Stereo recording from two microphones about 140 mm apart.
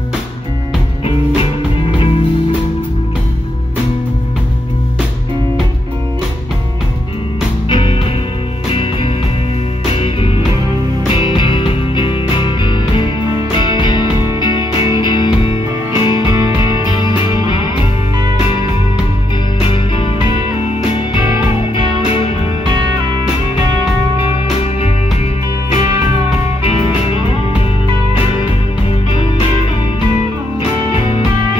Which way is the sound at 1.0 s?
40° left (ahead or behind).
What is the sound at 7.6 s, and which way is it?
Music, 40° left (ahead or behind).